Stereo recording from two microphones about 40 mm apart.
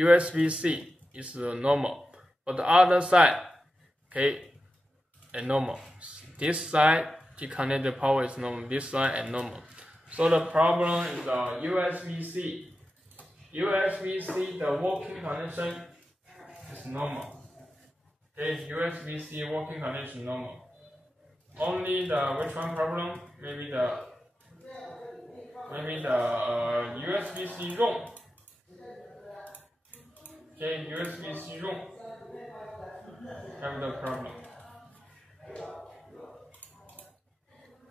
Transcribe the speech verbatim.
U S B C is normal, but the other side, okay, abnormal. This side, the connected power is normal. This side, abnormal. So the problem is uh, U S B C. U S B C, the working connection is normal. Okay, U S B C working connection normal. Only the which one problem? Maybe the maybe the uh, U S B C ROM. Okay, U S B C ROM have the problem.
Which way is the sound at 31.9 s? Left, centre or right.
Centre.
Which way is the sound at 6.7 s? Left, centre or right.
Right.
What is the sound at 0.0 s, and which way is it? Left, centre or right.
Speech, right.